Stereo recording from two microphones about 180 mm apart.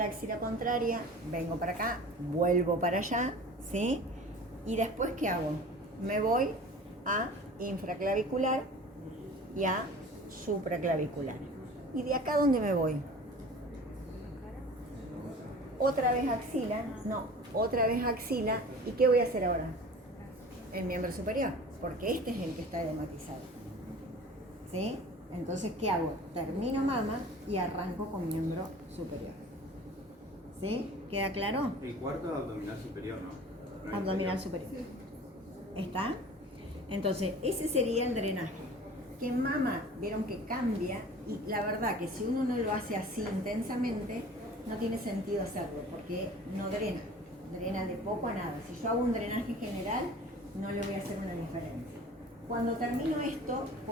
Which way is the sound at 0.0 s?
50° right (ahead or behind).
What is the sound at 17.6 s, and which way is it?
Speech, 55° right (ahead or behind).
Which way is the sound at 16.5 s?
40° right (ahead or behind).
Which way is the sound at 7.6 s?
50° right (ahead or behind).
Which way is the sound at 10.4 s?
45° right (ahead or behind).